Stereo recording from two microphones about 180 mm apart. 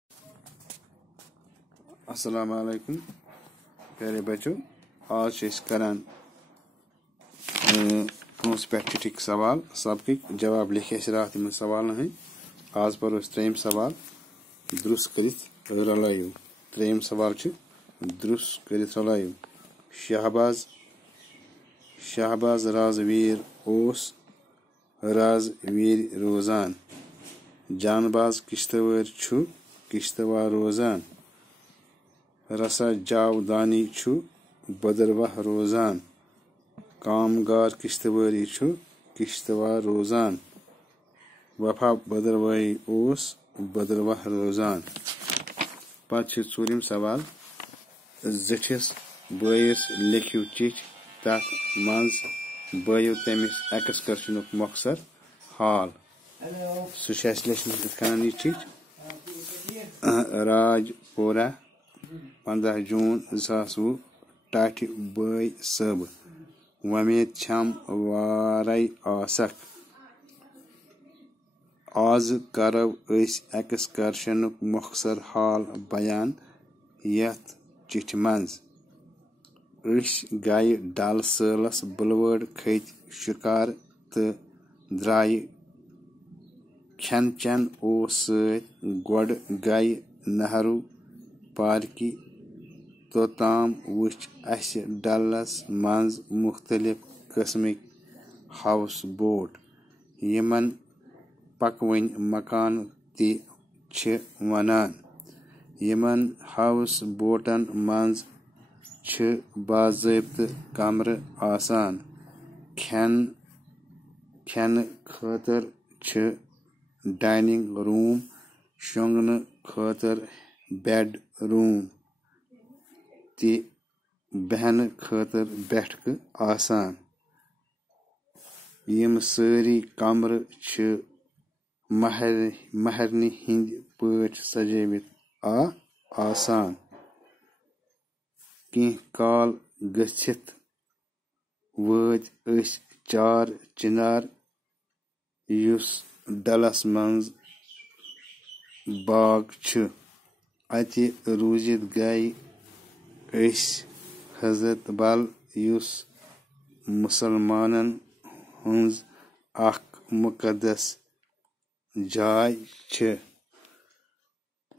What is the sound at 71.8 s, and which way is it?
Speech, centre (ahead or behind).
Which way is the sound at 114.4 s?
10° right (ahead or behind).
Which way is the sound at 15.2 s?
30° left (ahead or behind).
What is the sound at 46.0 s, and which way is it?
Speech, 10° left (ahead or behind).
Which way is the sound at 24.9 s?
Centre (ahead or behind).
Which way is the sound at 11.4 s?
10° left (ahead or behind).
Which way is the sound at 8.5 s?
Centre (ahead or behind).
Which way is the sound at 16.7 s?
5° left (ahead or behind).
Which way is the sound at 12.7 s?
5° right (ahead or behind).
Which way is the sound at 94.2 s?
Centre (ahead or behind).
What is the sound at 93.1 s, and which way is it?
Speech, centre (ahead or behind).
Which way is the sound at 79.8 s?
5° left (ahead or behind).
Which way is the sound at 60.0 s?
Centre (ahead or behind).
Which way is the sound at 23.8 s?
Centre (ahead or behind).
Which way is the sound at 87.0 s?
Centre (ahead or behind).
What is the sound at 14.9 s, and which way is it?
Speech, 15° left (ahead or behind).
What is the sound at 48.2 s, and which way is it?
Speech, 10° left (ahead or behind).